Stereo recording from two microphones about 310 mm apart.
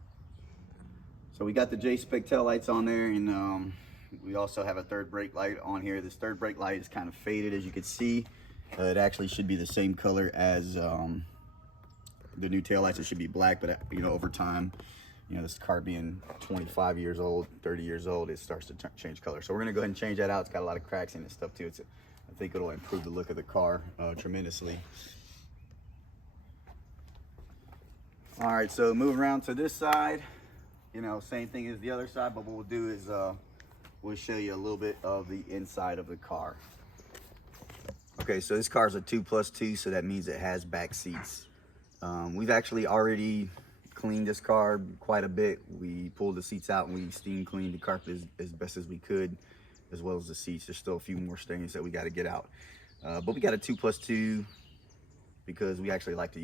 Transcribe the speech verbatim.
So we got the J-Spec tail lights on there, and um, we also have a third brake light on here. This third brake light is kind of faded, as you can see. Uh, it actually should be the same color as um, the new tail lights. It should be black, but you know, over time, you know, this car being twenty-five years old, thirty years old, it starts to change color. So we're gonna go ahead and change that out. It's got a lot of cracks in it and stuff too. It's, a, I think it'll improve the look of the car uh, tremendously. All right, so moving around to this side, you know, same thing as the other side, but what we'll do is uh, we'll show you a little bit of the inside of the car. Okay, so this car is a two plus two, so that means it has back seats. Um, we've actually already cleaned this car quite a bit. We pulled the seats out and we steam cleaned the carpet as, as best as we could, as well as the seats. There's still a few more stains that we got to get out. Uh, but we got a two plus two because we actually like to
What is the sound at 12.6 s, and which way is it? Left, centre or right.
Speech, right.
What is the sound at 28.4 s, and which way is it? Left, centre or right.
Speech, centre.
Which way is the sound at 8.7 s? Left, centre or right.
Centre.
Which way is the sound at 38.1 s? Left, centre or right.
Centre.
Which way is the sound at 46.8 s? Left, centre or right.
Centre.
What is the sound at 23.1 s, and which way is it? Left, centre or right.
Speech, centre.